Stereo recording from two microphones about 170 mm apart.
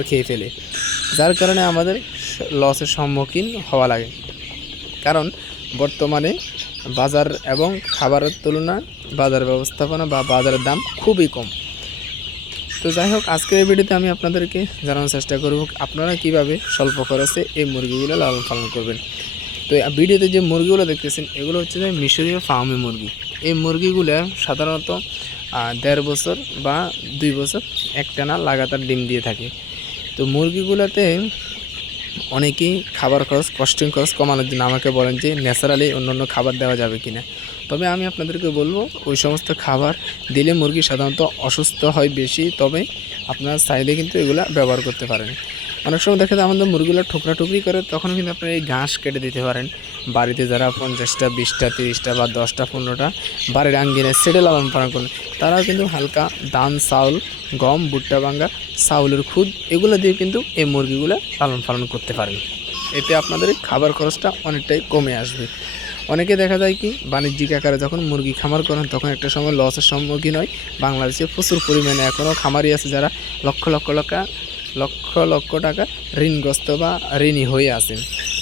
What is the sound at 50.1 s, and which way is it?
Speech, 30° left (ahead or behind).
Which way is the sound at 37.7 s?
5° left (ahead or behind).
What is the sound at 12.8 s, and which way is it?
Speech, 15° left (ahead or behind).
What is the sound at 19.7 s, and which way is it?
Speech, 30° left (ahead or behind).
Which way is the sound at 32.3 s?
30° left (ahead or behind).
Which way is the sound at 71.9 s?
35° left (ahead or behind).